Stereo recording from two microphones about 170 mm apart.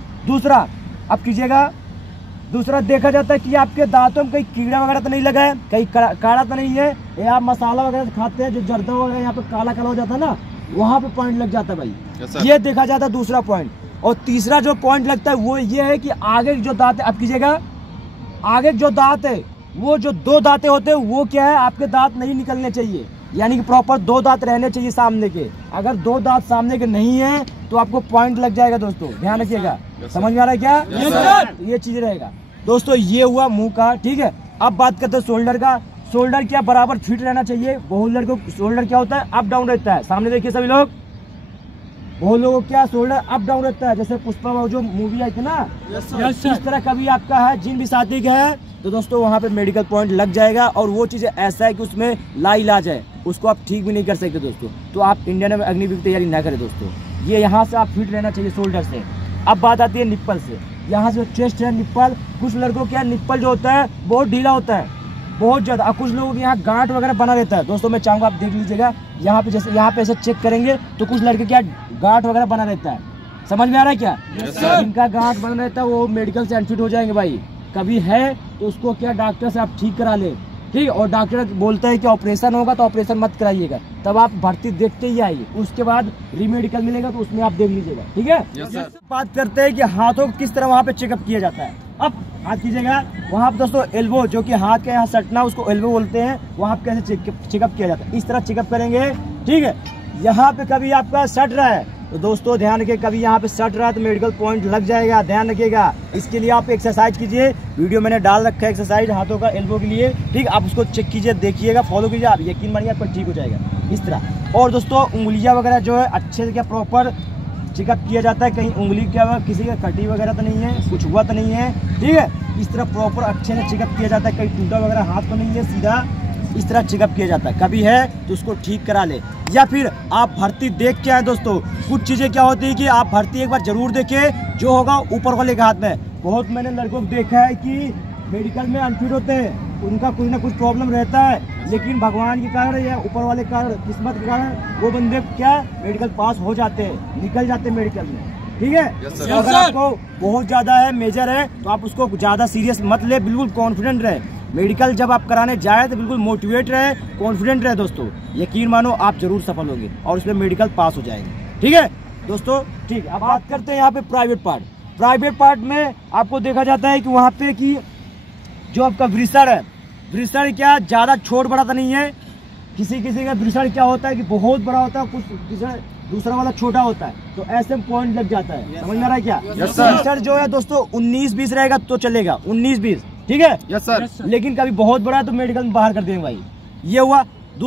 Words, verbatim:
दूसरा अब कीजिएगा, दूसरा देखा जाता है कि आपके दांतों में कहीं कीड़ा वगैरह तो नहीं लगा है, कहीं काड़ा तो नहीं है, या आप मसाला वगैरह खाते हैं जो जर्दा वगैरह यहाँ पे काला काला हो जाता है ना, वहाँ पे पॉइंट लग जाता है भाई, ये देखा जाता है दूसरा पॉइंट। और तीसरा जो पॉइंट लगता है वो ये है कि आगे जो दांत है, अब कीजिएगा आगे जो दांत है वो जो दो दांतें होते हैं वो क्या है, आपके दांत नहीं निकलने चाहिए, यानी कि प्रॉपर दो दांत रहने चाहिए सामने के। अगर दो दांत सामने के नहीं है तो आपको पॉइंट लग जाएगा दोस्तों, ध्यान रखिएगा। समझ में आ रहा है क्या? yes, ये चीज रहेगा दोस्तों। ये हुआ मुंह का, ठीक है। अब बात करते हैं शोल्डर का। शोल्डर क्या बराबर फिट रहना चाहिए। बहुत लड़कों को शोल्डर क्या होता है, अप डाउन रहता है। सामने देखिए सभी लोग, बहुत लोगों को क्या शोल्डर अप डाउन रहता है, जैसे पुष्पा जो मूवी आई थी ना, yes, इस तरह कभी आपका है जिन भी साथी का है तो दोस्तों वहाँ पे मेडिकल पॉइंट लग जाएगा। और वो चीज़ ऐसा है कि उसमें लाइलाज है, उसको आप ठीक भी नहीं कर सकते दोस्तों। तो आप इंडियन अग्निवीर की तैयारी ना करें दोस्तों। ये यहाँ से आप फिट रहना चाहिए शोल्डर से। अब बात आती है निप्पल से। यहाँ से चेस्ट है, निप्पल, कुछ लड़कों क्या निप्पल जो होता है बहुत ढीला होता है, बहुत ज़्यादा। और कुछ लोगों के यहाँ गांठ वगैरह बना रहता है दोस्तों। मैं चाहूँगा आप देख लीजिएगा, यहाँ पे जैसे यहाँ पे ऐसे चेक करेंगे तो कुछ लड़के क्या गांठ वगैरह बना रहता है। समझ में आ रहा है क्या? yes, इनका गांठ बना रहता है वो मेडिकल से अनफिट हो जाएंगे भाई। कभी है तो उसको क्या डॉक्टर से आप ठीक करा ले, ठीक। और डॉक्टर बोलता है कि ऑपरेशन होगा तो ऑपरेशन मत कराइएगा, तब आप भर्ती देखते ही आइए। उसके बाद रीमेडिकल मिलेगा तो उसमें आप देख लीजिएगा, ठीक है। yes, बात करते हैं कि हाथों को किस तरह वहाँ पे चेकअप किया जाता है। अब हाथ कीजिएगा वहाँ पे दोस्तों, एल्बो जो कि हाथ के यहाँ सटना उसको एल्बो बोलते हैं, वहाँ पे कैसे चेकअप किया जाता है। इस तरह चेकअप करेंगे, ठीक है। यहाँ पे कभी आपका सट रहा है तो दोस्तों ध्यान रखिए, कभी यहाँ पे सट रहा है तो मेडिकल पॉइंट लग जाएगा, ध्यान रखिएगा। इसके लिए आप एक्सरसाइज कीजिए, वीडियो मैंने डाल रखा है एक्सरसाइज हाथों का एल्बो के लिए, ठीक। आप उसको चेक कीजिए, देखिएगा, फॉलो कीजिए, आप यकीन मानिए आपका ठीक हो जाएगा इस तरह। और दोस्तों उंगलियाँ वगैरह जो है अच्छे से क्या प्रॉपर चेकअप किया जाता है, कहीं उंगली क्या किसी का कटी वगैरह तो नहीं है, कुछ हुआ तो नहीं है, ठीक है। इस तरह प्रॉपर अच्छे से चेकअप किया जाता है, कहीं टूटा वगैरह हाथ तो नहीं है, सीधा इस तरह चेकअप किया जाता है। कभी है तो उसको ठीक करा ले, या फिर आप भर्ती देख के आए दोस्तों। कुछ चीज़ें क्या होती है कि आप भर्ती एक बार जरूर देखें, जो होगा ऊपर वाले के हाथ में। बहुत मैंने लड़कों को देखा है कि मेडिकल में अनफिट होते हैं, उनका कुछ ना कुछ प्रॉब्लम रहता है, लेकिन भगवान के कारण या ऊपर वाले कारण, किस्मत के कारण वो बंदे क्या मेडिकल पास हो जाते हैं, निकल जाते हैं मेडिकल में, ठीक है। yes, अगर आपको बहुत ज़्यादा है, मेजर है, तो आप उसको ज़्यादा सीरियस मत ले, बिल्कुल कॉन्फिडेंट रहे। मेडिकल जब आप कराने जाए तो बिल्कुल मोटिवेट रहे, कॉन्फिडेंट रहे दोस्तों। यकीन मानो आप जरूर सफल होंगे और उसमें मेडिकल पास हो जाएंगे, ठीक है दोस्तों। ठीक, अब बात करते हैं यहाँ पे प्राइवेट पार्ट। प्राइवेट पार्ट में आपको देखा जाता है कि वहाँ पे कि जो आपका वृषण है, वृषण क्या ज़्यादा छोट बड़ा तो नहीं है। किसी किसी का वृषण क्या होता है कि बहुत बड़ा होता है, कुछ दूसरा वाला छोटा होता है, तो ऐसे पॉइंट लग जाता है। समझ में आ रहा है क्या? वृषण जो है दोस्तों उन्नीस बीस रहेगा तो चलेगा, उन्नीस बीस, ठीक है। Yes sir. लेकिन कभी बहुत बड़ा है तो मेडिकल में बाहर कर देंगे भाई। ये हुआ।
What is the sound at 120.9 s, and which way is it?
Speech, 5° right (ahead or behind).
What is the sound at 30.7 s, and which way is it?
A man's voice, 5° left (ahead or behind).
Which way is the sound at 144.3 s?
15° left (ahead or behind).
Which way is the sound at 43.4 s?
25° left (ahead or behind).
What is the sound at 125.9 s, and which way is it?
Speech, centre (ahead or behind).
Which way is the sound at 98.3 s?
Centre (ahead or behind).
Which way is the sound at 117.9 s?
5° right (ahead or behind).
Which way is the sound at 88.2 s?
10° left (ahead or behind).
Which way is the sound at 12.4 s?
20° left (ahead or behind).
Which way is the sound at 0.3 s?
15° left (ahead or behind).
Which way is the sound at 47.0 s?
20° left (ahead or behind).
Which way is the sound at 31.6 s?
15° left (ahead or behind).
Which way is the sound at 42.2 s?
20° left (ahead or behind).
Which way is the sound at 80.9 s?
20° left (ahead or behind).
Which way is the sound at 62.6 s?
15° left (ahead or behind).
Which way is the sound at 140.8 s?
15° left (ahead or behind).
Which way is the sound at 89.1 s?
10° right (ahead or behind).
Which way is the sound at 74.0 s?
5° right (ahead or behind).